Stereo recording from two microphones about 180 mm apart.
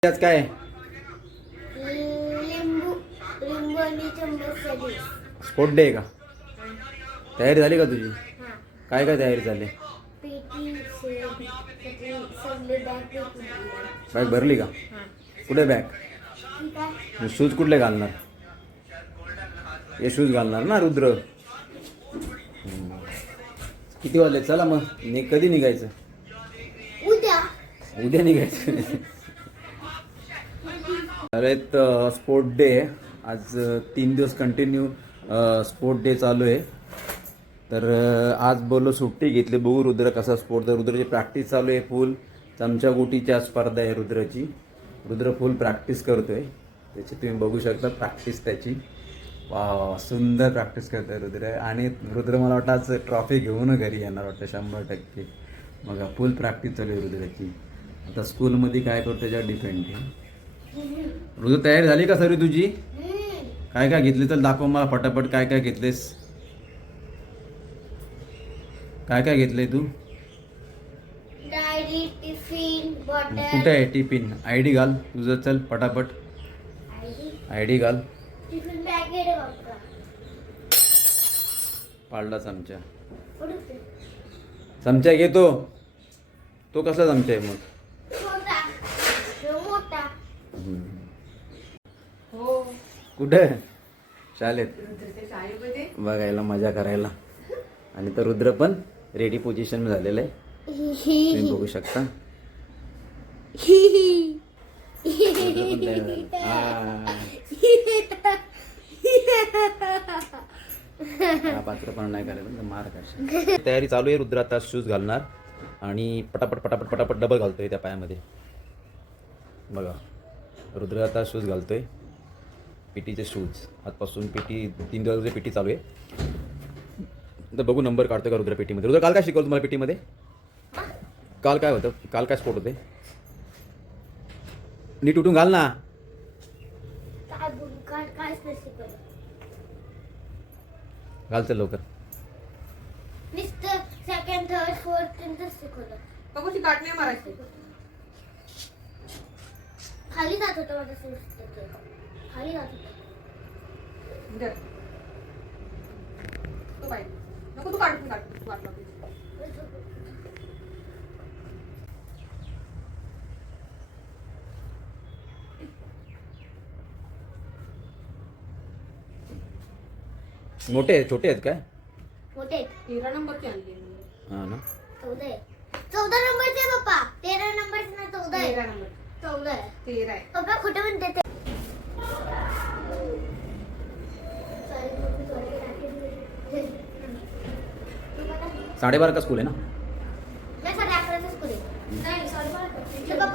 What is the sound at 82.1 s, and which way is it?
Speech, 5° right (ahead or behind).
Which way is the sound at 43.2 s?
10° right (ahead or behind).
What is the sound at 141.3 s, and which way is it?
Speech, centre (ahead or behind).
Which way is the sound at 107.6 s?
25° right (ahead or behind).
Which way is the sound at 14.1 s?
15° right (ahead or behind).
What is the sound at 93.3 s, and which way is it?
A man's voice, 10° right (ahead or behind).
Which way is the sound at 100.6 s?
25° left (ahead or behind).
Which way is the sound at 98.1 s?
10° right (ahead or behind).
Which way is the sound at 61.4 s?
5° right (ahead or behind).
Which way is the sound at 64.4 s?
Centre (ahead or behind).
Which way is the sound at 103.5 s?
10° right (ahead or behind).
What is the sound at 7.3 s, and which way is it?
A man's voice, 10° right (ahead or behind).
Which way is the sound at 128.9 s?
Centre (ahead or behind).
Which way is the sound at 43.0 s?
20° right (ahead or behind).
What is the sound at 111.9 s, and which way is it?
A man's voice, 10° right (ahead or behind).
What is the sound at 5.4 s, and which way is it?
Speech, 10° right (ahead or behind).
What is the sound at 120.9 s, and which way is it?
Speech, centre (ahead or behind).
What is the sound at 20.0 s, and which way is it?
A man's voice, 15° right (ahead or behind).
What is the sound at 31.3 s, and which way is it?
Speech, 5° right (ahead or behind).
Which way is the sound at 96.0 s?
10° right (ahead or behind).